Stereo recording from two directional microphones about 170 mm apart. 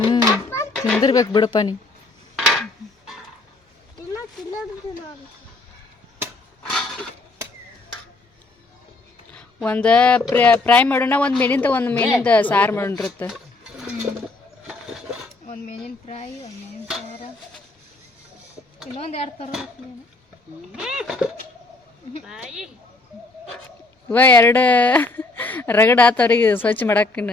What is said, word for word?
ಹ್ಞೂ ತಿಂದಿರ್ಬೇಕು ಬಿಡಪ್ಪ ನೀ. ಒಂದು ಫ್ರೈ ಮಾಡೋಣ, ಒಂದು ಮೇನಿಂದ ಒಂದು ಮೇನಿಂದ ಸಾರು ಮಾಡೋಣ್ರತ್ತ. ಒಂದು ಮೇನಿನ ಫ್ರೈ, ಒಂದು ಮೇನಿನ ಸಾರು, ಇನ್ನೊಂದು ಎರಡು ಥರ ಇವ ಎರಡು ರಗಡ ಆತವ್ರಿಗೆ ಸ್ವಚ್ಛ ಮಾಡಕ್ಕೆ.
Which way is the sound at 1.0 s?
20° left (ahead or behind).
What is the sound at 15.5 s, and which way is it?
Speech, 40° left (ahead or behind).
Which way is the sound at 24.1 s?
10° left (ahead or behind).